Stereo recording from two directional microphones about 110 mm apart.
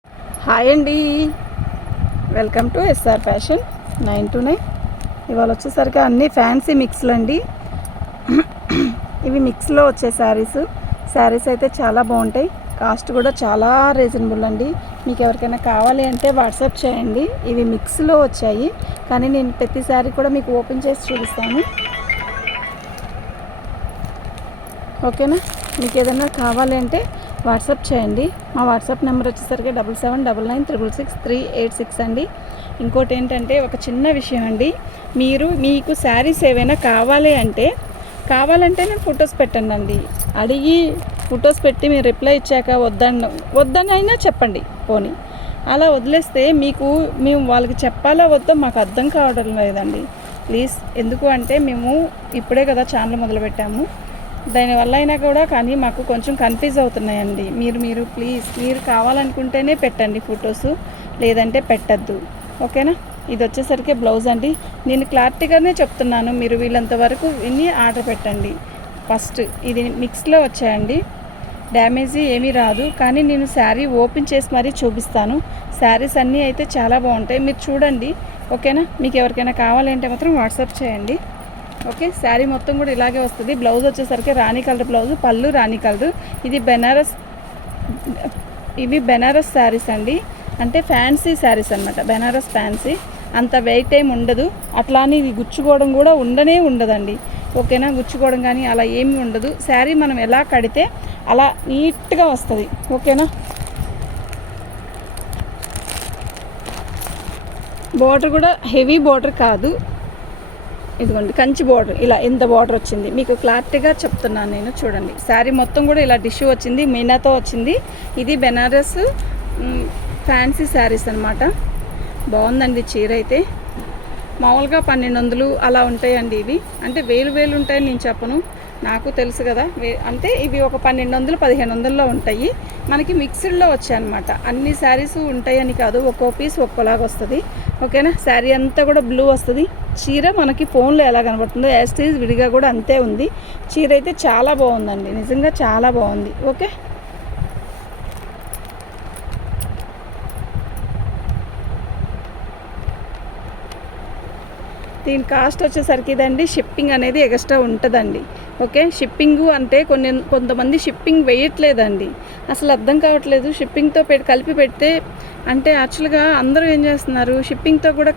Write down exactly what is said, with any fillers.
Hi అండి, welcome to SR fashion nine to nine. ఇవాళ వచ్చేసరికి అన్నీ ఫ్యాన్సీ మిక్స్లు అండి. ఇవి మిక్స్లో వచ్చే శారీస్ శారీస్ అయితే చాలా బాగుంటాయి. కాస్ట్ కూడా చాలా రీజనబుల్ అండి. మీకు ఎవరికైనా కావాలి అంటే వాట్సాప్ చేయండి. ఇవి మిక్స్లో వచ్చాయి, కానీ నేను ప్రతి శారీ కూడా మీకు ఓపెన్ చేసి చూపిస్తాను, ఓకేనా? మీకు ఏదైనా కావాలి అంటే వాట్సాప్ చేయండి. మా వాట్సాప్ నెంబర్ వచ్చేసరికి double seven double nine triple six three eight six అండి. ఇంకోటి ఏంటంటే ఒక చిన్న విషయం అండి, మీరు మీకు శారీస్ ఏవైనా కావాలి అంటే కావాలంటే నేను ఫొటోస్ పెట్టండి అండి. అడిగి ఫొటోస్ పెట్టి మీరు రిప్లై ఇచ్చాక వద్దని వద్దని అయినా చెప్పండి. పోనీ అలా వదిలేస్తే మీకు మేము వాళ్ళకి చెప్పాలా వద్దో మాకు అర్థం కావడం లేదండి. ప్లీజ్, ఎందుకు అంటే మేము ఇప్పుడే కదా ఛానల్ మొదలుపెట్టాము, దానివల్ల అయినా కూడా కానీ మాకు కొంచెం కన్ఫ్యూజ్ అవుతున్నాయండి. మీరు మీరు ప్లీజ్ మీరు కావాలనుకుంటేనే పెట్టండి ఫొటోస్, లేదంటే పెట్టద్దు, ఓకేనా? ఇది వచ్చేసరికి బ్లౌజ్ అండి. నేను క్లారిటీగానే చెప్తున్నాను, మీరు వీళ్ళంతవరకు విని ఆర్డర్ పెట్టండి. ఫస్ట్ ఇది మిక్స్లో వచ్చాయండి, డ్యామేజీ ఏమీ రాదు, కానీ నేను శారీ ఓపెన్ చేసి మరీ చూపిస్తాను. శారీస్ అన్నీ అయితే చాలా బాగుంటాయి, మీరు చూడండి, ఓకేనా? మీకు ఎవరికైనా కావాలంటే మాత్రం వాట్సాప్ చేయండి, ఓకే? శారీ మొత్తం కూడా ఇలాగే వస్తుంది. బ్లౌజ్ వచ్చేసరికి రాణి కలర్ బ్లౌజ్, పళ్ళు రాణి కలర్. ఇది బెనారస్, ఇవి బెనారస్ శారీస్ అండి, అంటే ఫ్యాన్సీ శారీస్ అనమాట. బెనారస్ ఫ్యాన్సీ, అంత వెయిట్ ఏం ఉండదు. అట్లానే ఇది గుచ్చుకోవడం కూడా ఉండనే ఉండదండి, ఓకేనా? గుచ్చుకోవడం కానీ అలా ఏమి ఉండదు. శారీ మనం ఎలా కడితే అలా నీట్గా వస్తుంది, ఓకేనా? బార్డర్ కూడా హెవీ బార్డర్ కాదు, ఇదిగోండి కంచి బార్డర్. ఇలా ఎంత బార్డర్ వచ్చింది మీకు క్లారిటీగా చెప్తున్నాను నేను, చూడండి. శారీ మొత్తం కూడా ఇలా డిష్యూ వచ్చింది, మీనాతో వచ్చింది. ఇది బెనారస్ ఫ్యాన్సీ శారీస్ అనమాట. బాగుందండి చీర అయితే. మామూలుగా పన్నెండు వందలు అలా ఉంటాయండి ఇవి, అంటే వేలు వేలు ఉంటాయని నేను చెప్పను, నాకు తెలుసు కదా. అంటే ఇవి ఒక పన్నెండు వందలు పదిహేను వందల్లో ఉంటాయి. మనకి మిక్స్డ్లో వచ్చాయన్నమాట. అన్ని శారీస్ ఉంటాయని కాదు, ఒక్కో పీస్ ఒక్కోలాగా వస్తుంది, ఓకేనా? శారీ అంతా కూడా బ్లూ వస్తుంది. చీర మనకి ఫోన్లో ఎలా కనబడుతుందో యాస్టీజ్ విడిగా కూడా అంతే ఉంది. చీర అయితే చాలా బాగుందండి, నిజంగా చాలా బాగుంది, ఓకే? దీని కాస్ట్ వచ్చేసరికి ఇదండి, షిప్పింగ్ అనేది ఎక్స్ట్రా ఉంటుందండి, ఓకే? షిప్పింగు అంటే కొన్ని కొంతమంది షిప్పింగ్ వేయట్లేదండి, అసలు అర్థం కావట్లేదు. షిప్పింగ్తో పెట్టి కలిపి పెడితే అంటే యాక్చువల్గా అందరూ ఏం చేస్తున్నారు, షిప్పింగ్తో కూడా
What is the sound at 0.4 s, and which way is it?
Speech, 35° left (ahead or behind).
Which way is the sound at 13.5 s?
50° left (ahead or behind).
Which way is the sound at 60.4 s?
90° left.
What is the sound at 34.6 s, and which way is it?
Speech, 90° left.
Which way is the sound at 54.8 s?
90° left.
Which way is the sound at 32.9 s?
75° left (ahead or behind).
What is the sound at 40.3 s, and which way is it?
Speech, 55° left (ahead or behind).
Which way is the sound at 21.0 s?
70° left (ahead or behind).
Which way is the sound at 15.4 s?
70° left (ahead or behind).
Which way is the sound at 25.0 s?
35° left (ahead or behind).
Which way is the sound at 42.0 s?
65° left (ahead or behind).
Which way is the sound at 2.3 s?
25° left (ahead or behind).